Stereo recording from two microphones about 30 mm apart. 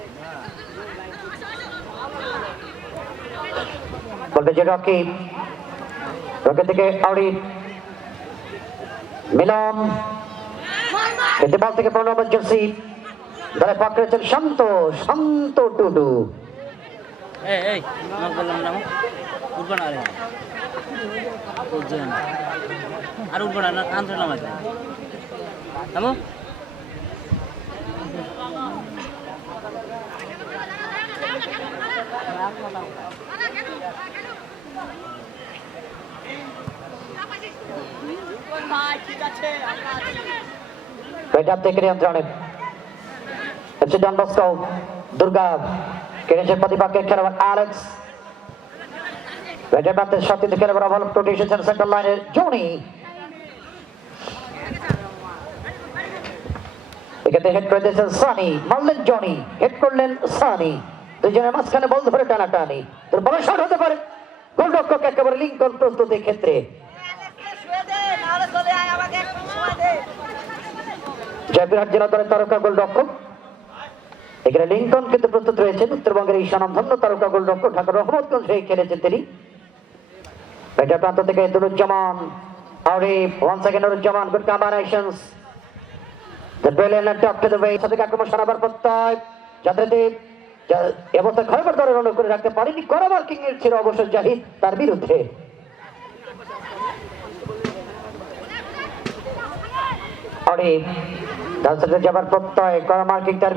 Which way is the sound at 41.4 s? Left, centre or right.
Right.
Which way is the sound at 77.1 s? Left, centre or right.
Right.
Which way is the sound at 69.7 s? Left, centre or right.
Right.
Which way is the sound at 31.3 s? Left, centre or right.
Right.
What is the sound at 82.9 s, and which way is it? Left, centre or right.
A man's voice, right.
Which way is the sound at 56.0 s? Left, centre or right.
Right.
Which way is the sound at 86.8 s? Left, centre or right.
Right.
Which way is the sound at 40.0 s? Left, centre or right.
Right.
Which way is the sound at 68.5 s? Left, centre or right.
Right.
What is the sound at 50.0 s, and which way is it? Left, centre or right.
A man's voice, right.